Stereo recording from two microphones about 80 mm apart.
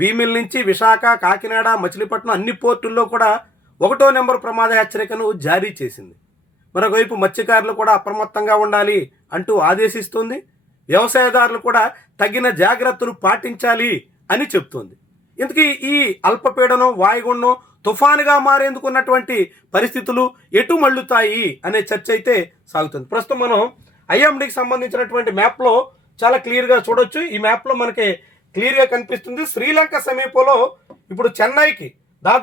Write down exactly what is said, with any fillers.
భీమిలి నుంచి విశాఖ, కాకినాడ, మచిలీపట్నం అన్ని పోర్టుల్లో కూడా ఒకటో నెంబర్ ప్రమాద హెచ్చరికను జారీ చేసింది. మరొకవైపు మత్స్యకారులు కూడా అప్రమత్తంగా ఉండాలి అంటూ ఆదేశిస్తుంది. వ్యవసాయదారులు కూడా తగిన జాగ్రత్తలు పాటించాలి అని చెప్తోంది. ఇంతకీ ఈ అల్పపీడనం, వాయుగుండం తుఫానుగా మారేందుకున్నటువంటి పరిస్థితులు ఎటు మళ్ళుతాయి అనే చర్చ అయితే సాగుతుంది. ప్రస్తుతం మనం ఐఎండీకి సంబంధించినటువంటి మ్యాప్లో చాలా క్లియర్గా చూడొచ్చు. ఈ మ్యాప్లో మనకి క్లియర్గా కనిపిస్తుంది శ్రీలంక సమీపంలో ఇప్పుడు చెన్నైకి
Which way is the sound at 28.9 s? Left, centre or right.
Left.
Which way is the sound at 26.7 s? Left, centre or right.
Left.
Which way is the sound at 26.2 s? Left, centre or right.
Left.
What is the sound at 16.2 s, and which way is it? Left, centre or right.
Speech, left.